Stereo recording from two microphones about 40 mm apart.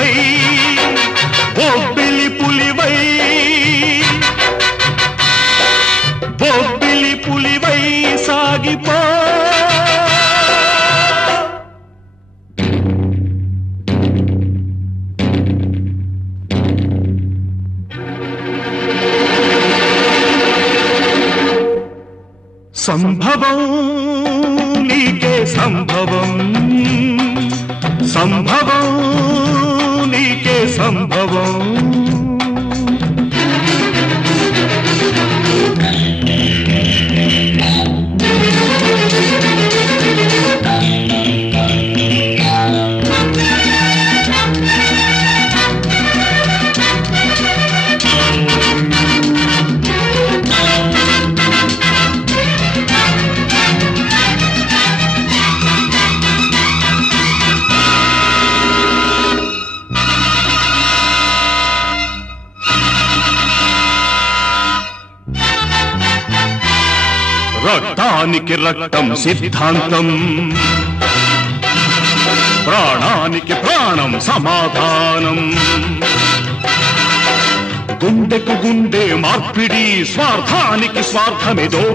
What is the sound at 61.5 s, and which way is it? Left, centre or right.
Music, left.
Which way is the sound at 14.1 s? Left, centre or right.
Left.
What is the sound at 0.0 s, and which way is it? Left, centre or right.
Music, centre.